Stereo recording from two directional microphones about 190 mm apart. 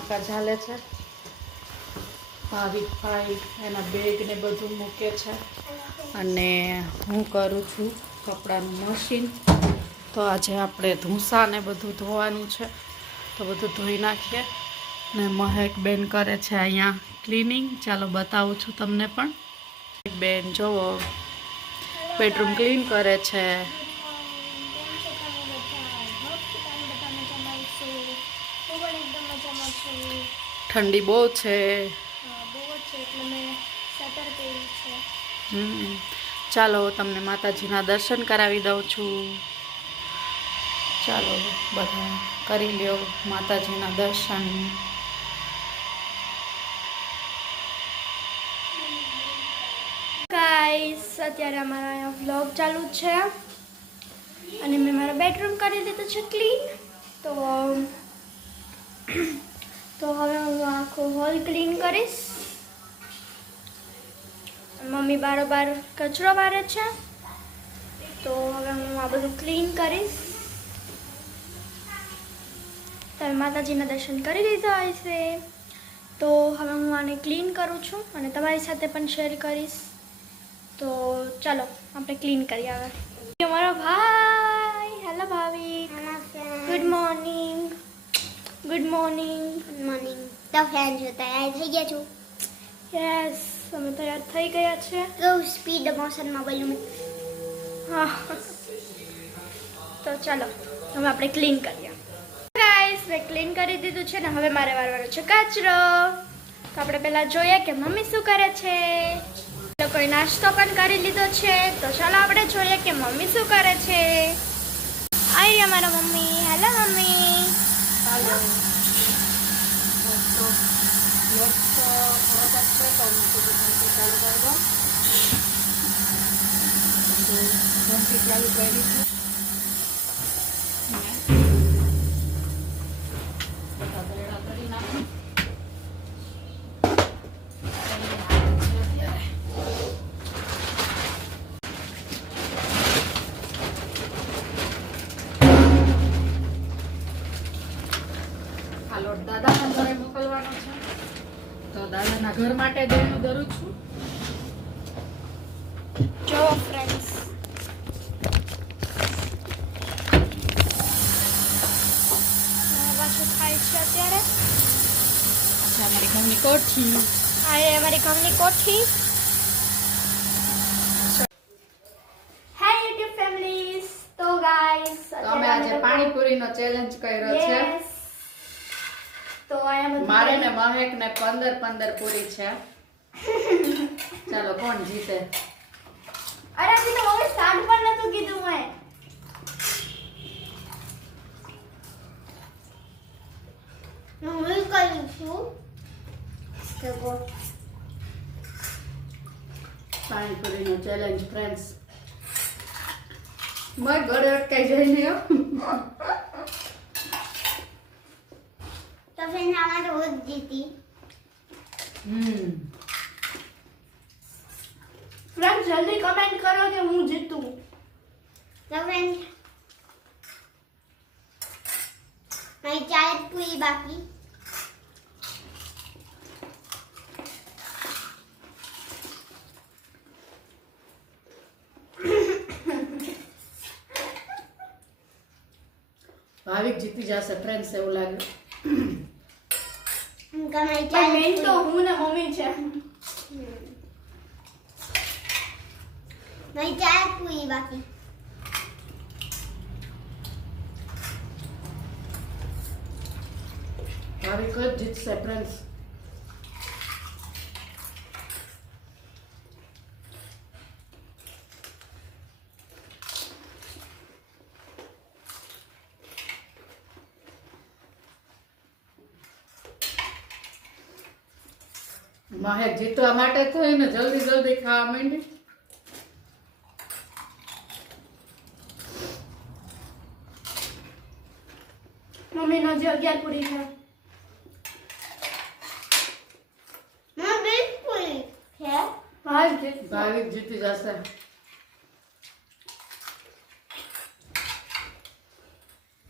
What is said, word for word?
ચાલે છે. ભાવિકભાઈ એના બેગ ને બધું મૂકે છે અને હું કરું છું કપડાનું મશીન. તો આજે આપણે ધૂંસા ને બધું ધોવાનું છે તો બધું ધોઈ નાખીએ. ને મહેક બેન કરે છે અહીંયા ક્લિનિંગ. ચાલો બતાવું છું તમને પણ. બેન જોવો બેડરૂમ ક્લીન કરે છે. ઠંડી બહુ છે. હમ ચાલો તમને માતાજીના દર્શન કરાવી દઉં છું. ચાલો બધા કરી લ્યો માતાજીના દર્શન. ગાઈસ અત્યારે અમારા અહીંયા વ્લોગ ચાલુ છે અને મેં મારો બેડરૂમ કરી દીધું છે ક્લીન. તો તો હવે હું આખો હોલ ક્લીન કરીશ. મમ્મી બારોબાર કચરો વારે છે તો હવે હું આ બધું ક્લીન કરીશ. તમે માતાજીના દર્શન કરી લીધા હશે તો હવે હું આને ક્લીન કરું છું અને તમારી સાથે પણ શેર કરીશ. તો ચાલો આપણે ક્લીન કરીએ. હવે અમારો ભાઈ. હેલો ભાવિક. Good morning. Good morning. Good morning. તો ફેન જો તૈયાર થઈ ગયા છું. યસ અમે તૈયાર થઈ ગયા છે. તો સ્પીડ મોશનમાં બોલું. હા તો ચાલો હવે આપણે ક્લીન કરીએ. ગાઈસ મેં ક્લીન કરી દીધું છે ને હવે મારે વારવાનો છે કચરો. તો આપણે પહેલાં જોઈએ કે મમ્મી શું કરે છે. લોકોએ નાસ્તો પણ કરી લીધો છે તો ચાલો આપણે જોઈએ કે મમ્મી શું કરે છે. આવી અમારા મમ્મી. Hello mummy. હાલો ચાલુ કરી દાદાના ઘરે મોકલવાનો છે તો દાદાના ઘર માટે દોડું દરું છું. જો ફ્રેન્ડ્સ પાછું થાય છે અત્યારે. અચ્છા અમારી ઘરની કોઠી. હા એ અમારી ઘરની કોઠી. હાય યુટ્યુબ ફેમિલીઝ. તો ગાઈસ અમે આજે પાણીપુરીનો ચેલેન્જ કર્યો છે. તો મારે ને મહેક ને પંદર પંદર પૂરી છે. ચાલો કોણ જીતે. અરે અભી તો હવે સ્ટાર્ટ પણ નતું કીધું મેં. હું કરું છું તો પાણીપુરીનો ચેલેન્જ ફ્રેન્ડ્સ. મય ગળે અટકાઈ જાય ને. तो फिर हमारा रोज जीती. हम्म फ्रेंड्स जल्दी कमेंट करो कि હું જીતું. तो फ्रेंड्स मैं चाय पूरी बाकी. ભાવિક જીતી જશે ફ્રેન્ડ્સ એવું લાગે. મેન તો હું ને મમ્મી છે. નહીં ચાય પૂરી બાકી. ભાવિક જ જીતશે ફ્રેન્ડ્સ. મહેક જીતવા માટે થઈને જલ્દી જલ્દી ખાવા માંડી. મમ્મી નો જે અગિયાર પૂરી છે. ભાવિક જીતી જશે.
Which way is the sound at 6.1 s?
15° left (ahead or behind).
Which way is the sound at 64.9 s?
Centre (ahead or behind).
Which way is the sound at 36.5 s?
Centre (ahead or behind).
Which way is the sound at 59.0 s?
10° left (ahead or behind).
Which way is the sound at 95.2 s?
15° left (ahead or behind).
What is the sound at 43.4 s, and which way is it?
Speech, centre (ahead or behind).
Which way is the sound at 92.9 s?
10° left (ahead or behind).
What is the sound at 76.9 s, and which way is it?
A woman's voice, 5° left (ahead or behind).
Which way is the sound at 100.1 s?
Centre (ahead or behind).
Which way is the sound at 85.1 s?
Centre (ahead or behind).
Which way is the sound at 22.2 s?
10° left (ahead or behind).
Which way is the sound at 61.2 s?
5° left (ahead or behind).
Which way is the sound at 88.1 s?
5° left (ahead or behind).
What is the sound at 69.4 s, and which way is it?
A woman's voice, centre (ahead or behind).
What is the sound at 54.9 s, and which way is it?
A woman's voice, centre (ahead or behind).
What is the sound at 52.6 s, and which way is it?
Female singing, 5° right (ahead or behind).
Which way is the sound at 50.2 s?
5° left (ahead or behind).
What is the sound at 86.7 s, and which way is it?
A woman's voice, centre (ahead or behind).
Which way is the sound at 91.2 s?
20° left (ahead or behind).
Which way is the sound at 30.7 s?
5° right (ahead or behind).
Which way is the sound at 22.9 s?
5° left (ahead or behind).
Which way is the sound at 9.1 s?
50° left (ahead or behind).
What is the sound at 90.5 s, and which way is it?
A woman's voice, 20° left (ahead or behind).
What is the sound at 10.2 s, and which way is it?
Speech, centre (ahead or behind).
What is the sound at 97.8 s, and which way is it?
Speech, centre (ahead or behind).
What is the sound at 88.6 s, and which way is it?
A woman's voice, centre (ahead or behind).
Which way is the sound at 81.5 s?
5° left (ahead or behind).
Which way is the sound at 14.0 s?
Centre (ahead or behind).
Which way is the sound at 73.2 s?
Centre (ahead or behind).